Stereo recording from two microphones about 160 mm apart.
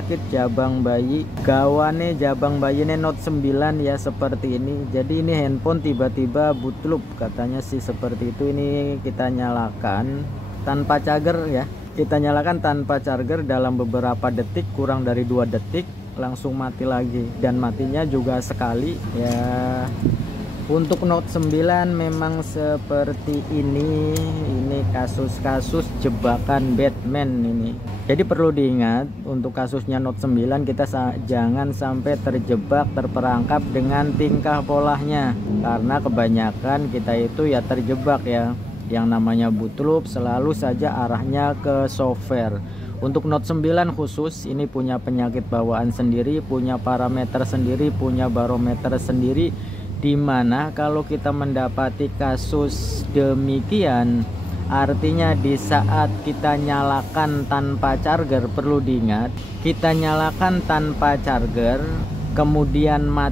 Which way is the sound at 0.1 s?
20° left (ahead or behind).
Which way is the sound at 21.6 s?
25° left (ahead or behind).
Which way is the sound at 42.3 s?
5° left (ahead or behind).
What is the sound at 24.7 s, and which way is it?
Speech, 15° left (ahead or behind).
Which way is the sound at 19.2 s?
20° left (ahead or behind).